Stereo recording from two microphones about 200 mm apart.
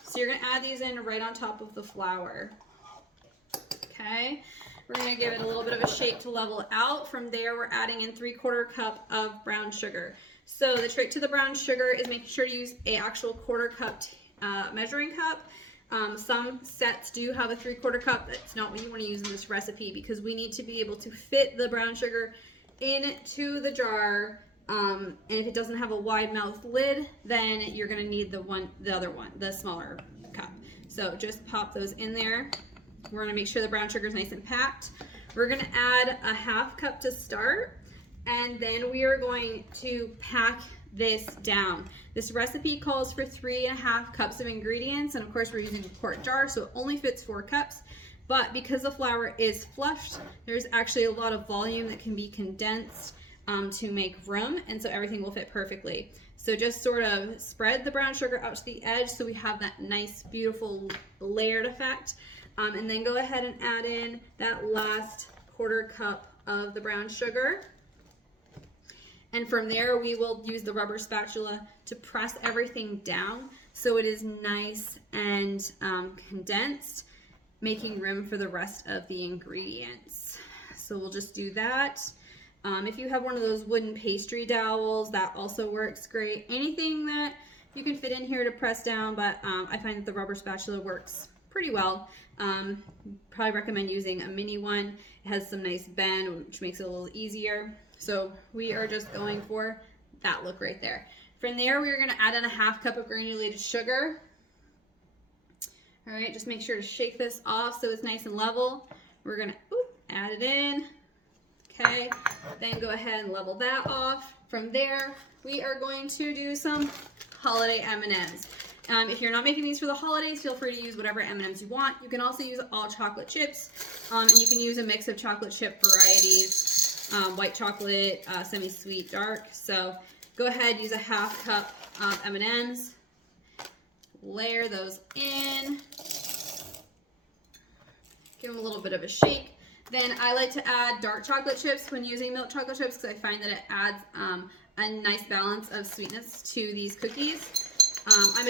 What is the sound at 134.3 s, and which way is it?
A woman's voice, 15° left (ahead or behind).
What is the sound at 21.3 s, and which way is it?
Speech, 10° left (ahead or behind).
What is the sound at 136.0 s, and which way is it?
Coin, centre (ahead or behind).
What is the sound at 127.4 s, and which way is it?
A woman's voice, 10° left (ahead or behind).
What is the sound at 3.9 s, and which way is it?
Speech, 10° left (ahead or behind).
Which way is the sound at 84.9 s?
10° left (ahead or behind).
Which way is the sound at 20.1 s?
15° left (ahead or behind).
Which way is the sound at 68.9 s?
15° left (ahead or behind).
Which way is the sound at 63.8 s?
10° left (ahead or behind).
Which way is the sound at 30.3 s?
10° left (ahead or behind).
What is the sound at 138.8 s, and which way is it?
A woman's voice, 10° left (ahead or behind).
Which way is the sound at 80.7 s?
10° left (ahead or behind).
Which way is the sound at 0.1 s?
10° left (ahead or behind).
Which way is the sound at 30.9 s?
10° left (ahead or behind).